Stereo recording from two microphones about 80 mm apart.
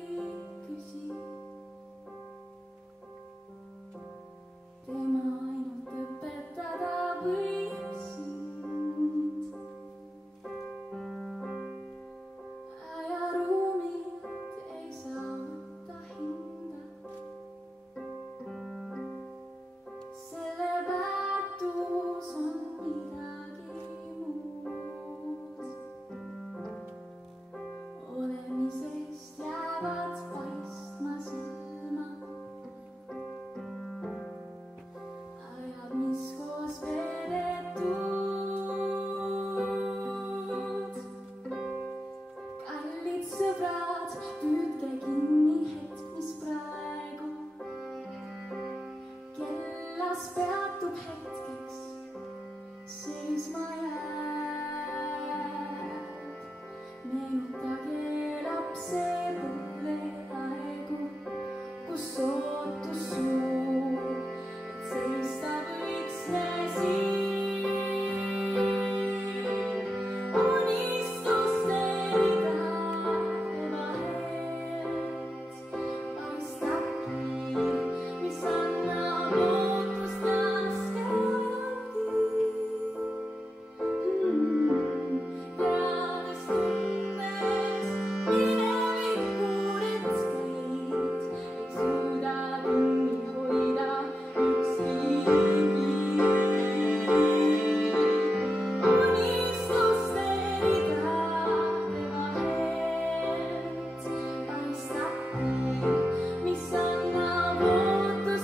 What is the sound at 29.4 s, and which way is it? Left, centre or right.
Music, centre.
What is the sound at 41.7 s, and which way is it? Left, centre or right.
Keyboard, centre.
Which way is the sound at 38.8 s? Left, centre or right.
Centre.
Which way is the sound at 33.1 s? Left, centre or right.
Centre.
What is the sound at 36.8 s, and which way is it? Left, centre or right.
Music, centre.